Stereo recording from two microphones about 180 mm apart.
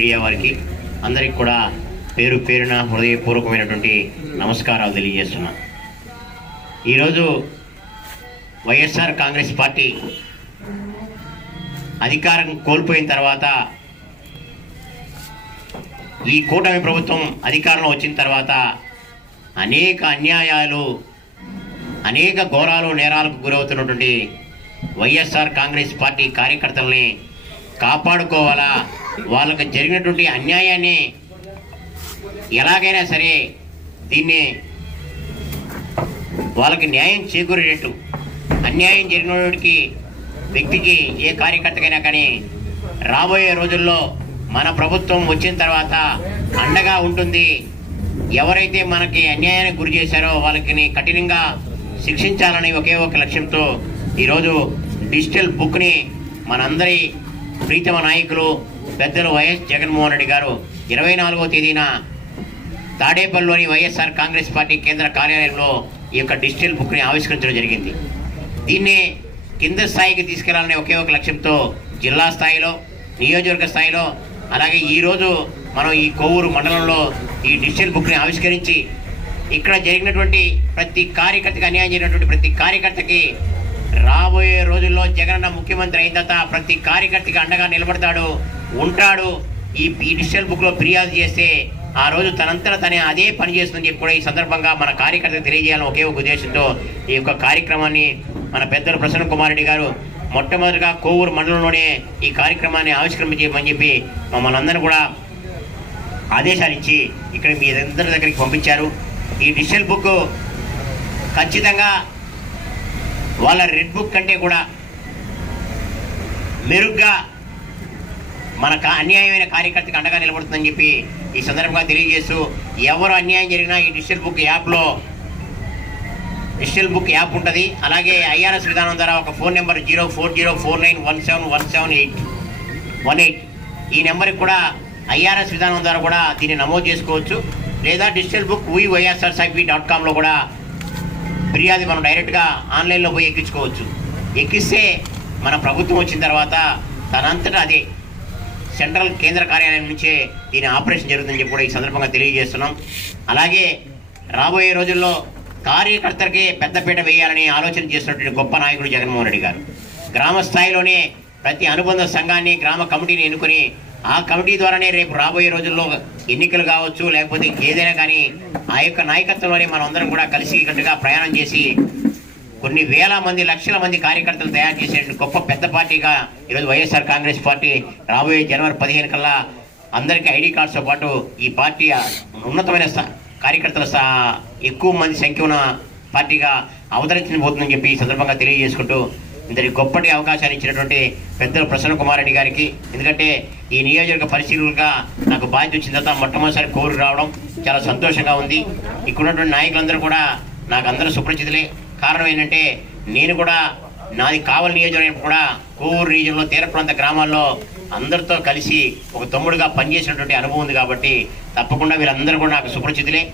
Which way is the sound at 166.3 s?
60° left (ahead or behind).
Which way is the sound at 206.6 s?
50° left (ahead or behind).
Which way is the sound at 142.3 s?
55° left (ahead or behind).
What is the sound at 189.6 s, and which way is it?
A man's voice, 50° left (ahead or behind).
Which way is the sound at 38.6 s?
55° left (ahead or behind).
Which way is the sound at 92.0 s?
50° left (ahead or behind).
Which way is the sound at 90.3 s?
45° left (ahead or behind).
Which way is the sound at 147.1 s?
55° left (ahead or behind).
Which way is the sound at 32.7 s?
Centre (ahead or behind).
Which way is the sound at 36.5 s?
55° left (ahead or behind).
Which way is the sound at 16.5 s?
50° left (ahead or behind).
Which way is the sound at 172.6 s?
55° left (ahead or behind).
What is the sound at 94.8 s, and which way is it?
A man's voice, 55° left (ahead or behind).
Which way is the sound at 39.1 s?
55° left (ahead or behind).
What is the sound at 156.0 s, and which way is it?
Speech, 45° left (ahead or behind).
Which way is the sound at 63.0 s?
55° left (ahead or behind).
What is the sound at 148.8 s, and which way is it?
A man's voice, 55° left (ahead or behind).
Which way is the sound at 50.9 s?
55° left (ahead or behind).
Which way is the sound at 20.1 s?
50° left (ahead or behind).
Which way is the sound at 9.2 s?
50° left (ahead or behind).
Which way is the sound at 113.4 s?
50° left (ahead or behind).